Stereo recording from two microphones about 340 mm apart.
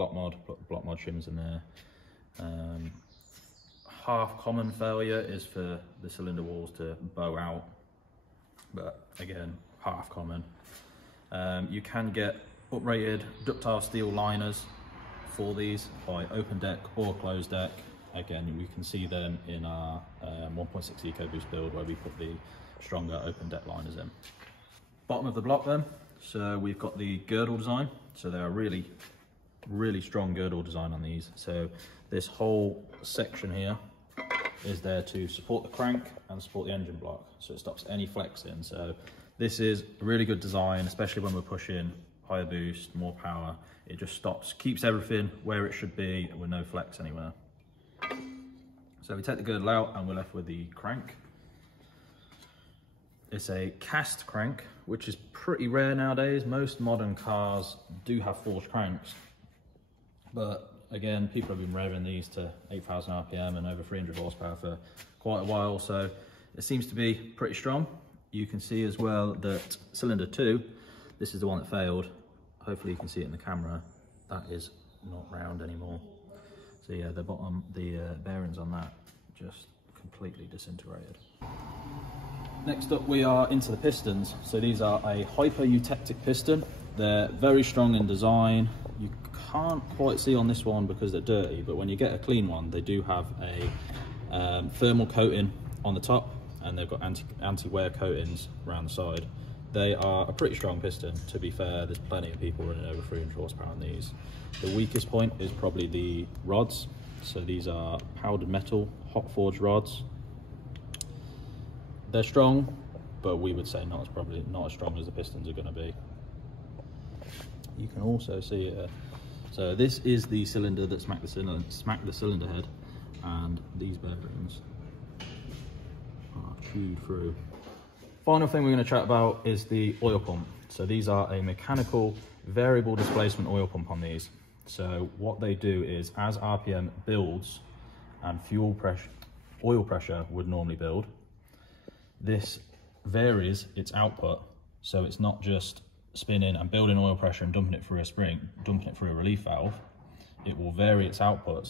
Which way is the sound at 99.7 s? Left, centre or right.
Centre.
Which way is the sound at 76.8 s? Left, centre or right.
Centre.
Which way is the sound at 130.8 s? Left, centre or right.
Centre.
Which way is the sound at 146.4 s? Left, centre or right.
Centre.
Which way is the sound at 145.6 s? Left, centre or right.
Centre.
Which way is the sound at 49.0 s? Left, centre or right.
Centre.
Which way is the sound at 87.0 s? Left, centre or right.
Centre.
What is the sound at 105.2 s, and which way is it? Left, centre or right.
A man's voice, centre.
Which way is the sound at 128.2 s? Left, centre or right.
Centre.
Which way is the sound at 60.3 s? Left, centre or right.
Centre.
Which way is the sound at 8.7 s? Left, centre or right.
Centre.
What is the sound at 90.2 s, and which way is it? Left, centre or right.
A man's voice, centre.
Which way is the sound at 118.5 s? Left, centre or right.
Centre.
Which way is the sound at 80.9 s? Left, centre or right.
Centre.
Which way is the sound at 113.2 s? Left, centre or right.
Centre.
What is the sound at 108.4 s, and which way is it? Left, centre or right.
Speech, centre.